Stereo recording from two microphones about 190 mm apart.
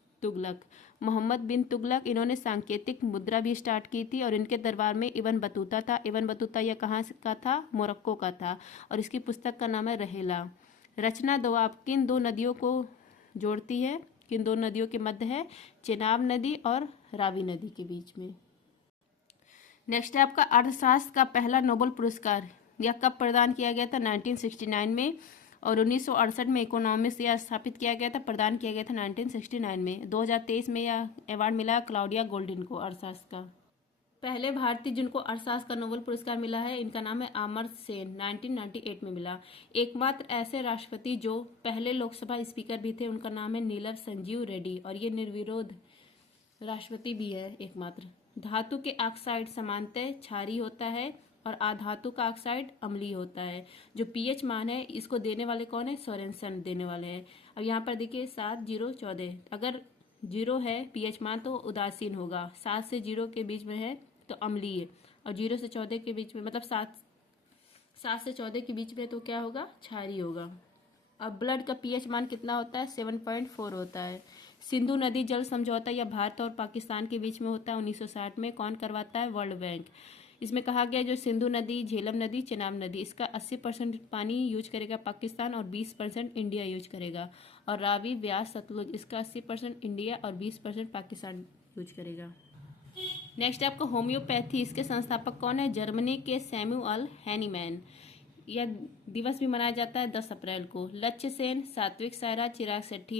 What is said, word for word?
तुगलक। मोहम्मद बिन तुगलक, इन्होंने सांकेतिक मुद्रा भी स्टार्ट की थी और इनके दरबार में इब्न बतूता था। इब्न बतूता यह कहाँ का था? मोरक्को का था और इसकी पुस्तक का नाम है रहेला। रचना दो आप किन दो नदियों को जोड़ती है? किन दो नदियों के मध्य है? चेनाब नदी और रावी नदी के बीच में। नेक्स्ट है आपका अर्थशास्त्र का पहला नोबेल पुरस्कार, यह कब प्रदान किया गया था? नाइनटीन सिक्सटी नाइन में। और उन्नीस सौ अड़सठ में इकोनॉमिक्स यह स्थापित किया गया था, प्रदान किया गया था नाइनटीन सिक्सटी नाइन में। दो हज़ार तेईस में यह अवार्ड मिला क्लाउडिया गोल्डिन को अर्थशास्त्र का। पहले भारतीय जिनको अर्थशास्त्र का नोबेल पुरस्कार मिला है, इनका नाम है Amartya Sen, nineteen ninety eight में मिला। एकमात्र ऐसे राष्ट्रपति जो पहले लोकसभा स्पीकर भी थे, उनका नाम है नीलम संजीव रेड्डी और ये निर्विरोध राष्ट्रपति भी है एकमात्र। धातु के ऑक्साइड सामान्यतः क्षारीय होता है और अधातु का ऑक्साइड अम्लीय होता है। जो पीएच मान है इसको देने वाले कौन है? सोरेनसन देने वाले हैं। अब यहाँ पर देखिए सात जीरो चौदह, अगर जीरो है पीएच मान तो उदासीन होगा, सात से जीरो के बीच में है तो अम्लीय और जीरो से चौदह के बीच में मतलब सात सात से चौदह के बीच में तो क्या होगा? क्षारीय होगा। अब ब्लड का पीएच मान कितना होता है? सेवन पॉइंट फोर होता है। सिंधु नदी जल समझौता या भारत और पाकिस्तान के बीच में होता है उन्नीस सौ साठ में, कौन करवाता है? World bank. इसमें कहा गया जो सिंधु नदी, झेलम नदी, चेनाब नदी, इसका अस्सी परसेंट पानी यूज करेगा पाकिस्तान और बीस परसेंट इंडिया यूज करेगा। और रावी, व्यास, सतलुज, इसका अस्सी परसेंट इंडिया और बीस परसेंट पाकिस्तान यूज करेगा। नेक्स्ट आपका होम्योपैथी, इसके संस्थापक कौन है? जर्मनी के सैमुअल हैनीमैन। यह दिवस भी मनाया जाता है दस अप्रैल को। लक्ष्य सेन, सात्विक सायराज, चिराग शेट्टी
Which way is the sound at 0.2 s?
35° left (ahead or behind).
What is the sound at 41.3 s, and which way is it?
Speech, 30° left (ahead or behind).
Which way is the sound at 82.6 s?
35° left (ahead or behind).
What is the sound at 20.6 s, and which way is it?
Speech, 45° left (ahead or behind).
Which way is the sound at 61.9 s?
30° left (ahead or behind).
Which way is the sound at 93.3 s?
30° left (ahead or behind).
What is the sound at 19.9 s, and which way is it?
Speech, 40° left (ahead or behind).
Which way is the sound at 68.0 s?
25° left (ahead or behind).